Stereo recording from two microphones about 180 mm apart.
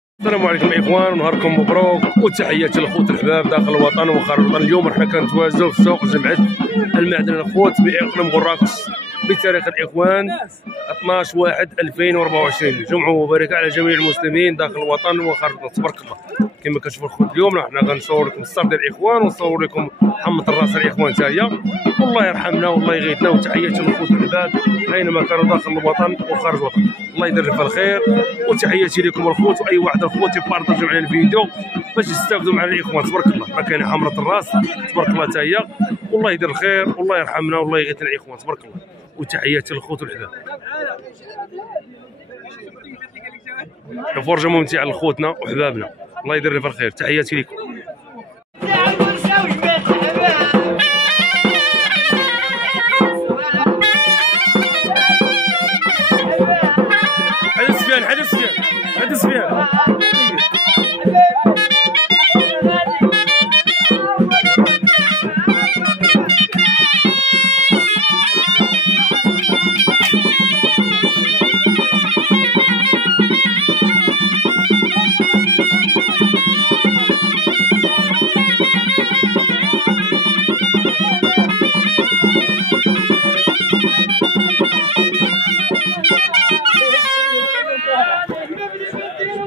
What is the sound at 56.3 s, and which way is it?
Music, 30° right (ahead or behind).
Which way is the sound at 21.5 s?
30° left (ahead or behind).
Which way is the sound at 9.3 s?
Centre (ahead or behind).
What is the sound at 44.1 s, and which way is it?
A man's voice, 5° right (ahead or behind).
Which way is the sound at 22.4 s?
Centre (ahead or behind).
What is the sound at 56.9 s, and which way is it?
Music, 15° right (ahead or behind).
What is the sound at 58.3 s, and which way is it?
Music, 25° right (ahead or behind).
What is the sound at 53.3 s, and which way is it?
Music, 30° right (ahead or behind).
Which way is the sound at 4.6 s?
Centre (ahead or behind).